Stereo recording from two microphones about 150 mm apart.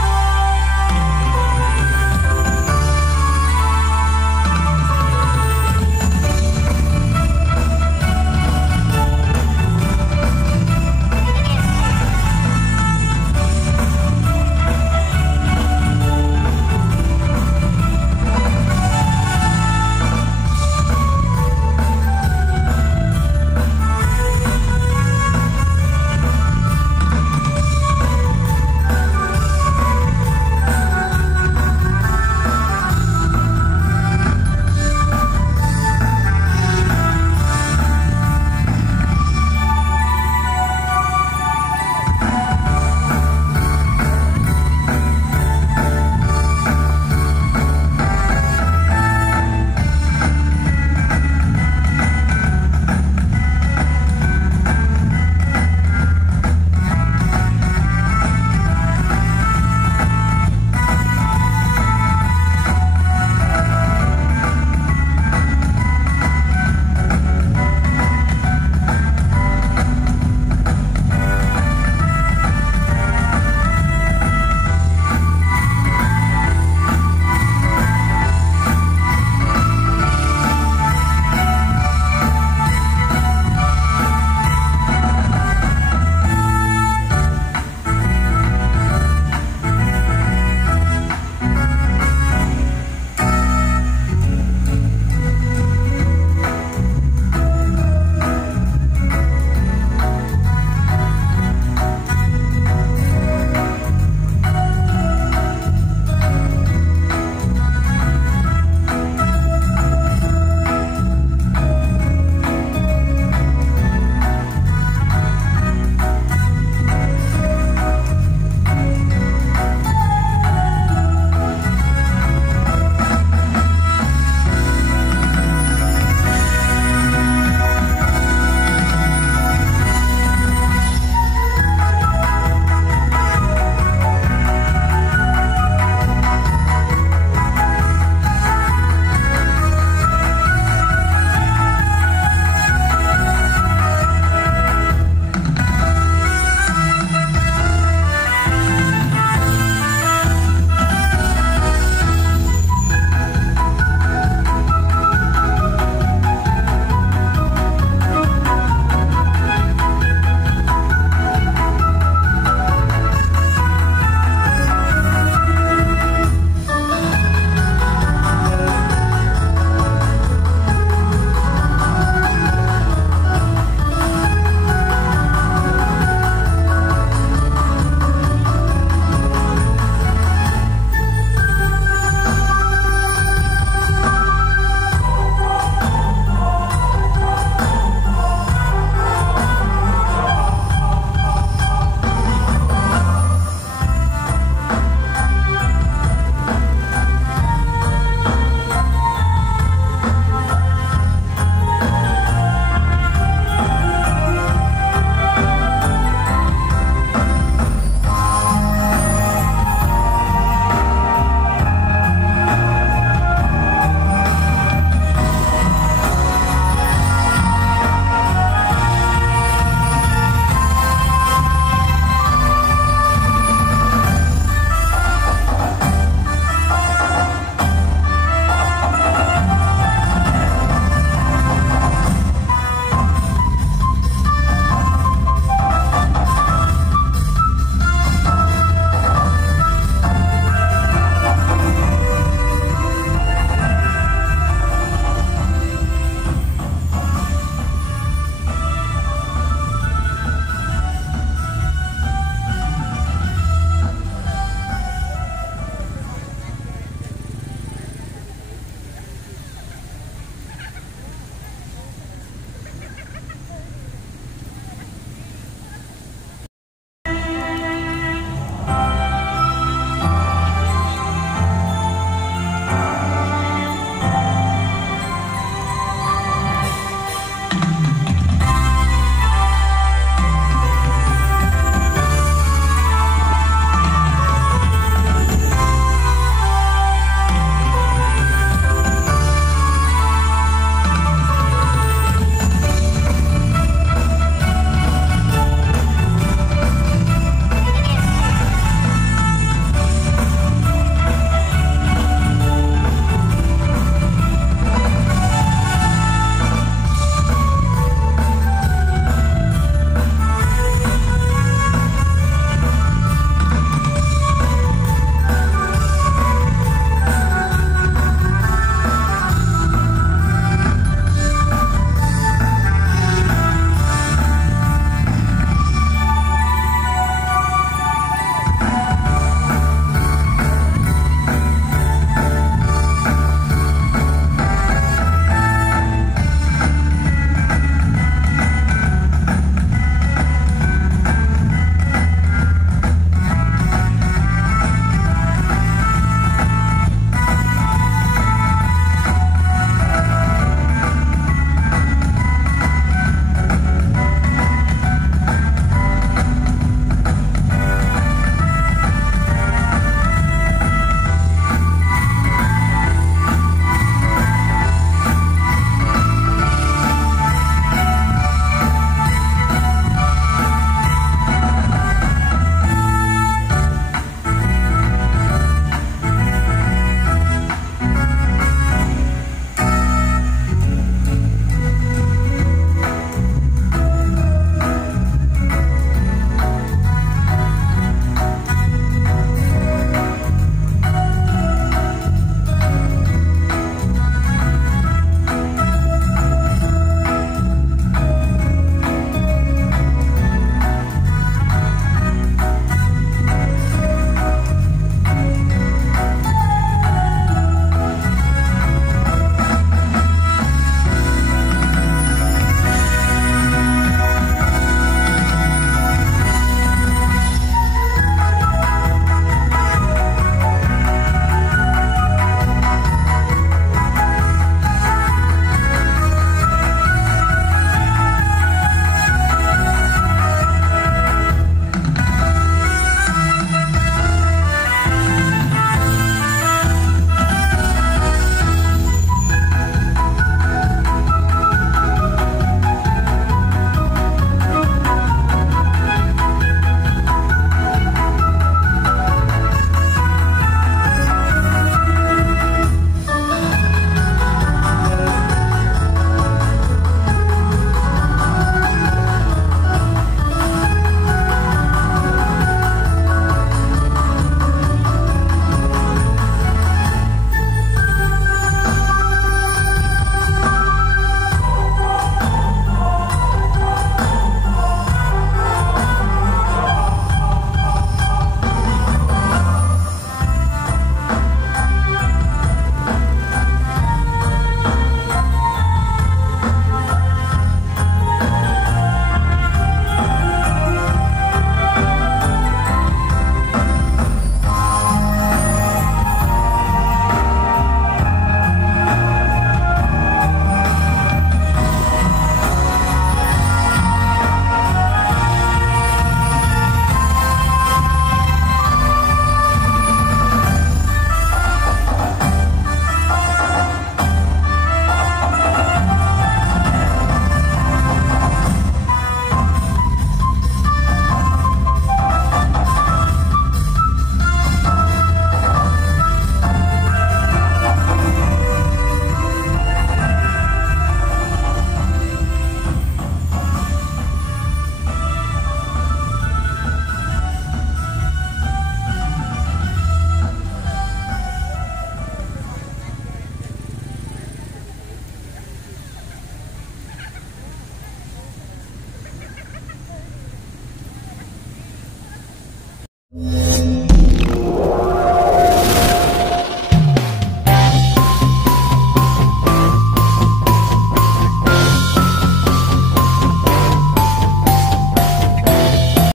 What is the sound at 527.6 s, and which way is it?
Music, 30° left (ahead or behind).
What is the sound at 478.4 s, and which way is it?
Music, 30° left (ahead or behind).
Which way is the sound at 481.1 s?
30° left (ahead or behind).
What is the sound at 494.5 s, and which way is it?
Music, 30° left (ahead or behind).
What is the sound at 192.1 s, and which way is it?
Music, 30° left (ahead or behind).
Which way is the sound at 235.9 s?
35° left (ahead or behind).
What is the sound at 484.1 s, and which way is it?
Music, 30° left (ahead or behind).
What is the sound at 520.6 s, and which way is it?
Music, 30° left (ahead or behind).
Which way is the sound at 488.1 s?
30° left (ahead or behind).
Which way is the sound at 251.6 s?
30° left (ahead or behind).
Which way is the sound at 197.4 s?
30° left (ahead or behind).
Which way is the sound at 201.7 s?
30° left (ahead or behind).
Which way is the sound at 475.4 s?
30° left (ahead or behind).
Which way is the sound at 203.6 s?
35° left (ahead or behind).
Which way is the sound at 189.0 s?
30° left (ahead or behind).